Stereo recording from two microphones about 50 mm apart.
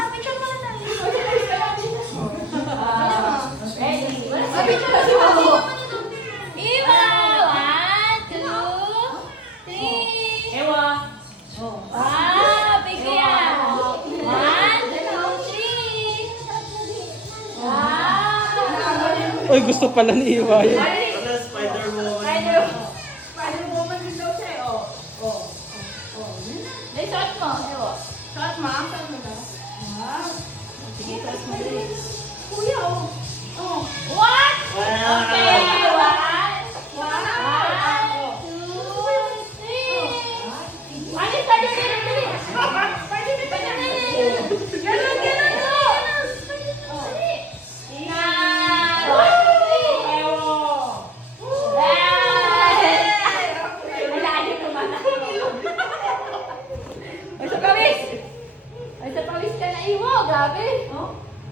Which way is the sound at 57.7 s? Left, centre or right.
Right.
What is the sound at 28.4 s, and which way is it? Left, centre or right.
A woman's voice, right.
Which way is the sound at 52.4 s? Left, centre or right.
Right.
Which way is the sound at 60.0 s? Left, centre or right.
Left.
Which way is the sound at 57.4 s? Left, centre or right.
Centre.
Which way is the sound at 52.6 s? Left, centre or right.
Right.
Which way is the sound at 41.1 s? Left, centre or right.
Right.